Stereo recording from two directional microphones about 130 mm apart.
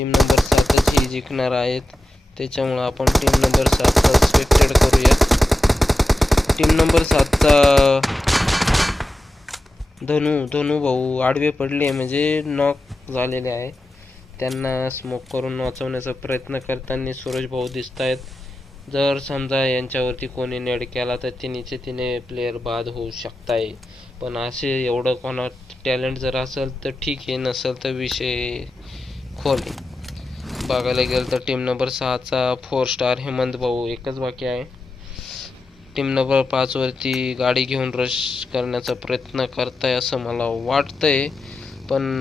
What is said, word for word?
Team number सातच ही जिंकणार आहेत, त्याच्यामुळे आपण टीम नंबर सातचा स्पेक्टेड करूया. टीम नंबर सातचा धनु धनु भाऊ आडवे पडले म्हणजे नॉक झालेले आहे. त्यांना स्मोक करून वाचवण्याचा प्रयत्न करताना सूरज भाऊ दिसत आहेत. जर समजा यांच्यावरती कोणी नेड केला तर तिन्हीचे तिने प्लेयर बाद होऊ शकताय. पण असे एवढं कोणा टॅलेंट जर असेल तर ठीक आहे, नसेल तर विषय खोले. बघायला गेलं तर टीम नंबर सहाचा फोर स्टार हेमंत भाऊ एकच बाकी आहे. टीम नंबर पाच वरती गाडी घेऊन रश करण्याचा प्रयत्न करताय असं मला वाटतंय, पण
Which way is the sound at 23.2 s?
Centre (ahead or behind).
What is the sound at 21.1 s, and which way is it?
Speech, 5° left (ahead or behind).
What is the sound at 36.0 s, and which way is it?
Speech, 5° right (ahead or behind).